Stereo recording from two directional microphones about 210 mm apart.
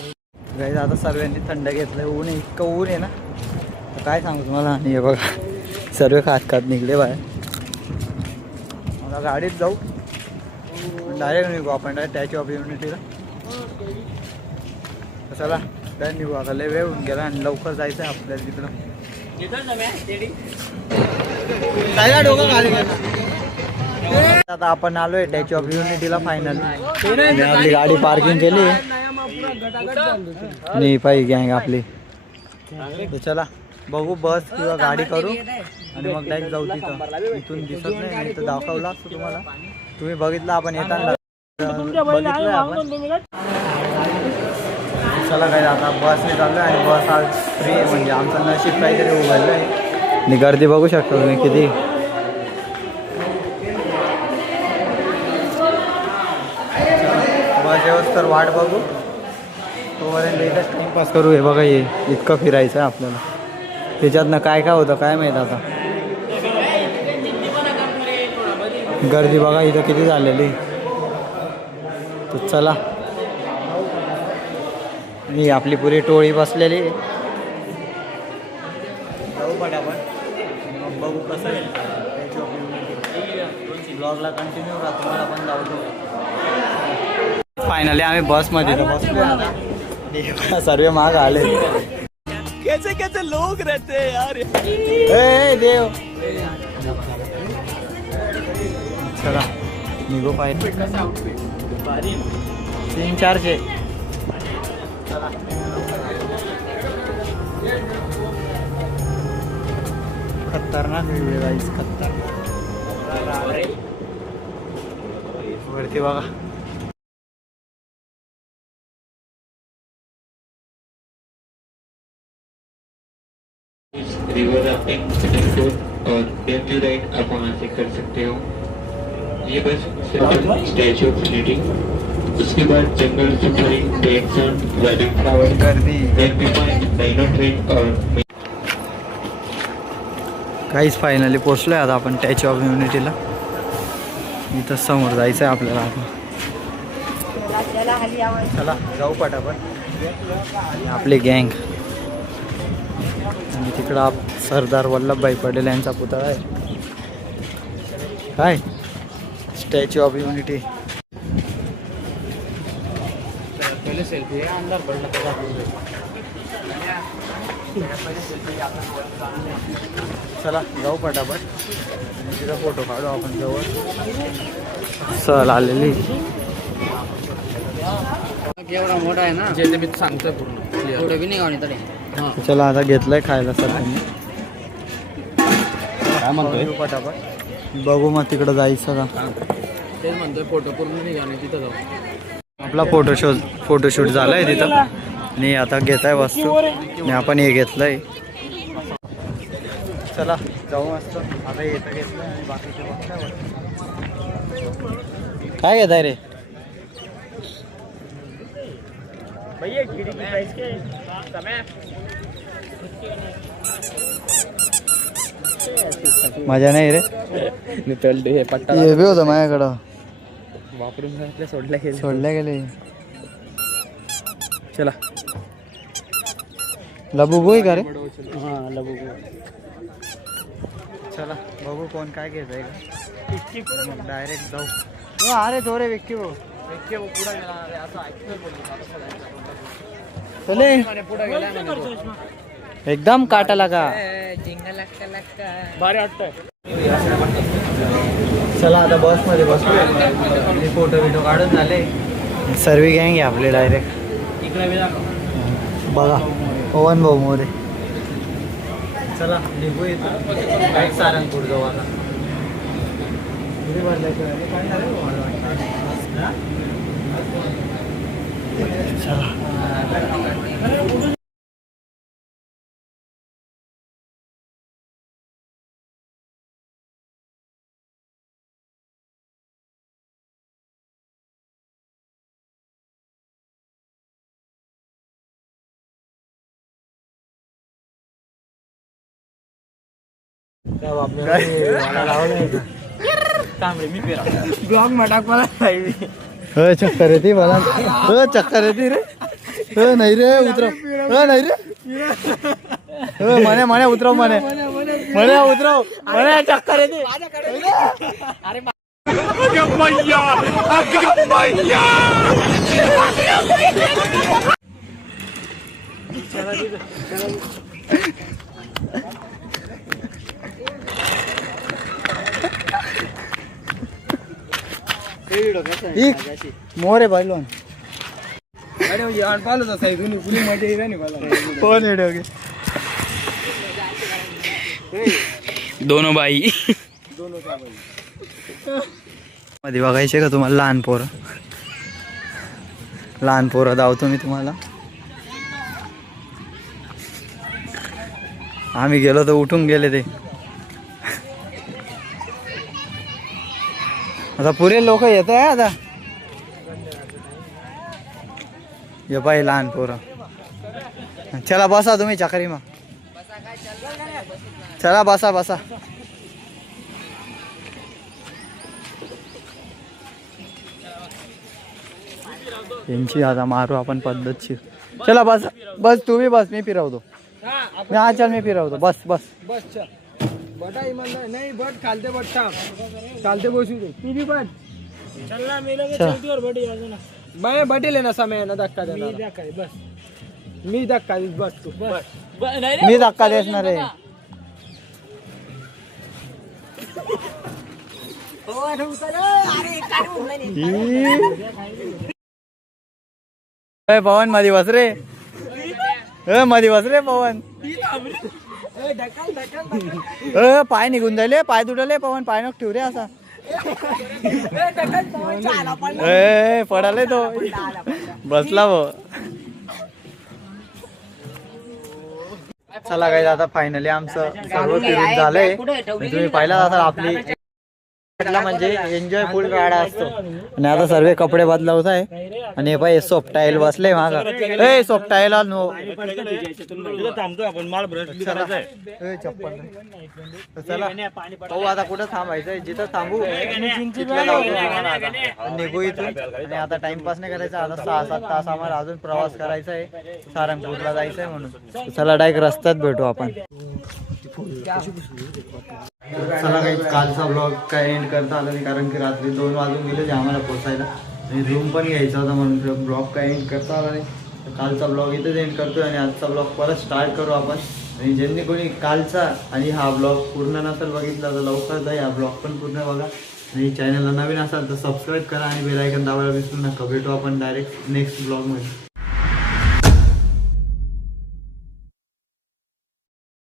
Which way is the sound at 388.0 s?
25° left (ahead or behind).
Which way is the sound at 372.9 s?
10° right (ahead or behind).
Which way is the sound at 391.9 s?
25° right (ahead or behind).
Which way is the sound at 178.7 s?
45° right (ahead or behind).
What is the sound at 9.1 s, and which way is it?
Speech, 10° left (ahead or behind).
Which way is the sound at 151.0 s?
Centre (ahead or behind).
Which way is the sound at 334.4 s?
Centre (ahead or behind).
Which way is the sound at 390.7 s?
35° left (ahead or behind).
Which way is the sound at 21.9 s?
Centre (ahead or behind).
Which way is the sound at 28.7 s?
55° right (ahead or behind).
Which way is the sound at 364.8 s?
15° left (ahead or behind).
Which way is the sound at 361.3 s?
15° left (ahead or behind).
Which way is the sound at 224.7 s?
55° right (ahead or behind).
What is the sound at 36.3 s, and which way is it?
Speech, 5° right (ahead or behind).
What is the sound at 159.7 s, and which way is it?
Speech, 5° left (ahead or behind).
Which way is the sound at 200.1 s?
Centre (ahead or behind).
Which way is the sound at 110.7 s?
10° left (ahead or behind).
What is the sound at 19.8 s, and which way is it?
Speech, 40° right (ahead or behind).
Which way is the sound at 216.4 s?
5° left (ahead or behind).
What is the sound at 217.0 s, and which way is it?
Speech, 45° right (ahead or behind).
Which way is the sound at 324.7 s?
5° right (ahead or behind).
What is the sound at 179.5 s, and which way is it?
Speech, 45° left (ahead or behind).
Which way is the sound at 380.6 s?
30° right (ahead or behind).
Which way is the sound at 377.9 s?
15° right (ahead or behind).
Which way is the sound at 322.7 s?
Centre (ahead or behind).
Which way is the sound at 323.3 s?
10° right (ahead or behind).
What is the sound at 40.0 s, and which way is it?
Speech, 5° left (ahead or behind).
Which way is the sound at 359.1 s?
10° left (ahead or behind).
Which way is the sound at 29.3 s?
40° right (ahead or behind).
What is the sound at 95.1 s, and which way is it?
Music, 15° left (ahead or behind).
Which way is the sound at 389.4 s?
50° right (ahead or behind).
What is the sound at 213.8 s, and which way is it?
Squeak, 35° right (ahead or behind).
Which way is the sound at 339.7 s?
5° left (ahead or behind).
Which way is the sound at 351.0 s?
10° left (ahead or behind).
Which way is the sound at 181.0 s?
45° right (ahead or behind).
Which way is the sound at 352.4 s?
40° right (ahead or behind).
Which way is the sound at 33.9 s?
5° left (ahead or behind).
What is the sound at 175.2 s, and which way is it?
Speech, centre (ahead or behind).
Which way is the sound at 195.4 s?
10° left (ahead or behind).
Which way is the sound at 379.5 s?
50° right (ahead or behind).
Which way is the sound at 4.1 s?
5° left (ahead or behind).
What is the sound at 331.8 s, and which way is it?
Speech, 10° left (ahead or behind).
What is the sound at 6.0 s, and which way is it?
Speech, 15° right (ahead or behind).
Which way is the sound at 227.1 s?
5° left (ahead or behind).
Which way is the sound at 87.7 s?
5° left (ahead or behind).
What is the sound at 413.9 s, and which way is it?
Speech, 50° right (ahead or behind).